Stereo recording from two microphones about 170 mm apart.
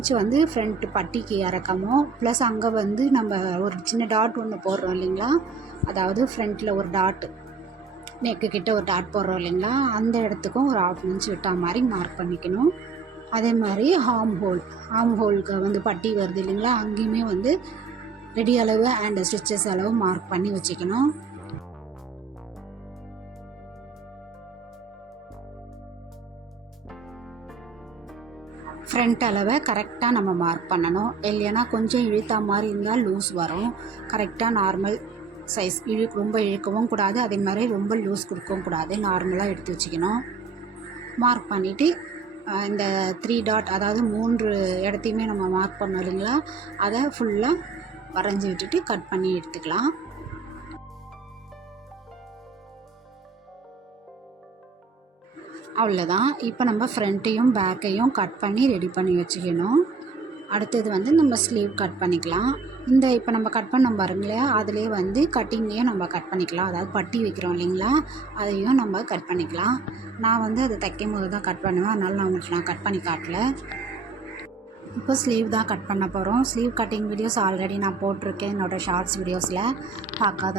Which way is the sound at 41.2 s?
35° right (ahead or behind).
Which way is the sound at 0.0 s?
30° right (ahead or behind).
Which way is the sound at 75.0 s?
30° right (ahead or behind).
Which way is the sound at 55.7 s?
35° right (ahead or behind).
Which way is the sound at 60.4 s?
30° right (ahead or behind).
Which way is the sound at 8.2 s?
35° right (ahead or behind).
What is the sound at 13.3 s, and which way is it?
Speech, 35° right (ahead or behind).